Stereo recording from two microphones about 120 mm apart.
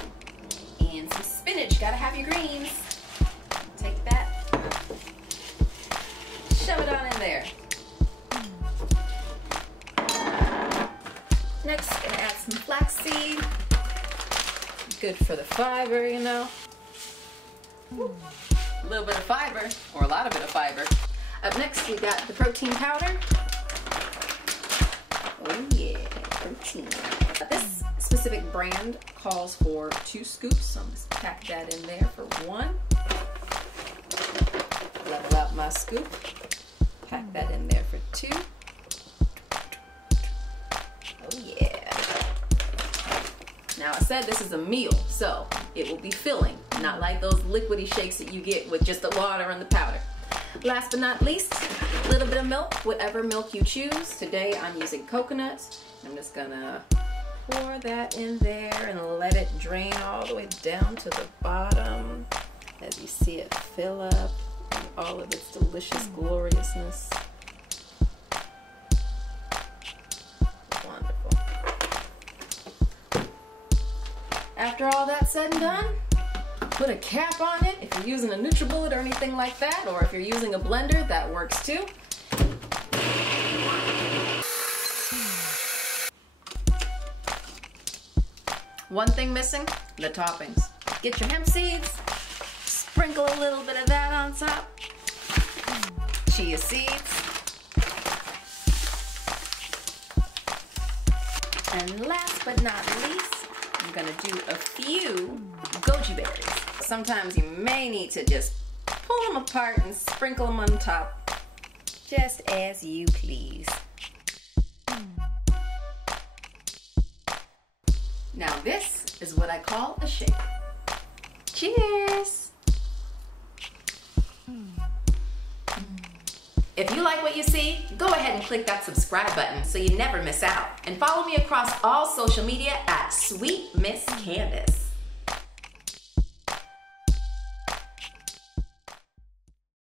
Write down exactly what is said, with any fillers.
And some spinach. Gotta have your greens. Take that. Shove it on in there. Next, gonna add some flaxseed. Good for the fiber, you know. A little bit of fiber, or a lot of bit of fiber. Up next, we got the protein powder. Oh yeah, protein. This specific brand calls for two scoops, so I'm going to pack that in there for one. Level out my scoop. Pack that in there for two. Oh yeah. Now I said this is a meal, so it will be filling, not like those liquidy shakes that you get with just the water and the powder. Last but not least, a little bit of milk, whatever milk you choose. Today I'm using coconuts. I'm just gonna pour that in there and let it drain all the way down to the bottom as you see it fill up in all of its delicious gloriousness. Wonderful. After all that's said and done, put a cap on it if you're using a NutriBullet or anything like that, or if you're using a blender, that works too. One thing missing, the toppings. Get your hemp seeds, sprinkle a little bit of that on top, chia seeds, and last but not least, I'm gonna do a few goji berries. Sometimes you may need to just pull them apart and sprinkle them on top, just as you please. Now this is what I call a shake. Cheers! If you like what you see, go ahead and click that subscribe button so you never miss out. And follow me across all social media at Sweet Miss Candace.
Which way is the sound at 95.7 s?
Centre (ahead or behind).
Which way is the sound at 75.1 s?
15° right (ahead or behind).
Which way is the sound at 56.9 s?
5° right (ahead or behind).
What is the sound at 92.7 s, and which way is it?
Sizzle, 5° right (ahead or behind).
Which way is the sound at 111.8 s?
10° right (ahead or behind).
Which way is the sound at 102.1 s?
25° right (ahead or behind).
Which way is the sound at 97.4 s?
5° right (ahead or behind).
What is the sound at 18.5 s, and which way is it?
Speech, 5° right (ahead or behind).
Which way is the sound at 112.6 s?
15° right (ahead or behind).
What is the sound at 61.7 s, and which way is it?
Music, 5° right (ahead or behind).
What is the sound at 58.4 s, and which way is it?
Music, 20° right (ahead or behind).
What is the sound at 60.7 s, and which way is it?
Music, 20° right (ahead or behind).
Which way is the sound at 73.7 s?
5° right (ahead or behind).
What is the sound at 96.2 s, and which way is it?
Music, 20° right (ahead or behind).